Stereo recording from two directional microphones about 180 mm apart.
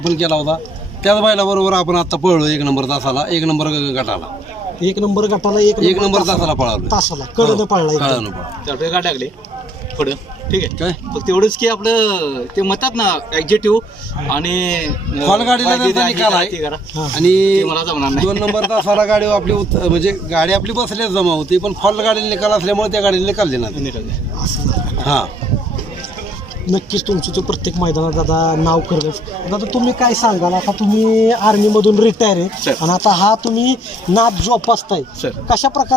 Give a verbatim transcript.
पण केला होता त्याच बैलाबरोबर आपण आता पळलो एक नंबर तासाला एक नंबर गटाला एक नंबर गटाला एक एक नंबर तासाला पळालो तासाला कडनं पळला कडनं पळला त्या गाडी टाकले पुढं ठीक आहे काय फक्त एवढंच की आपलं ते म्हणतात ना ऍक्झेटिव्ह आणि फॉल गाडीला निकाल आहे आणि मला जमणार नाही दोन नंबर तासाला गाडी आपली म्हणजे गाडी आपली बसल्याच जमा होती पण फॉल गाडीला निकाल असल्यामुळे त्या गाडीला निकाल देणार हां नक्कीच तुमचं तो प्रत्येक मैदानात दादा नाव करत दादा तुम्ही काय सांगाल आता तुम्ही आर्मीमधून रिटायर आहे आणि आता हा तुम्ही नाद जोपासताय कशा प्रकारे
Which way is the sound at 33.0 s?
35° left (ahead or behind).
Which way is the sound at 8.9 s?
10° left (ahead or behind).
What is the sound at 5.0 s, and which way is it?
A man's voice, 25° left (ahead or behind).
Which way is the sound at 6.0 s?
35° left (ahead or behind).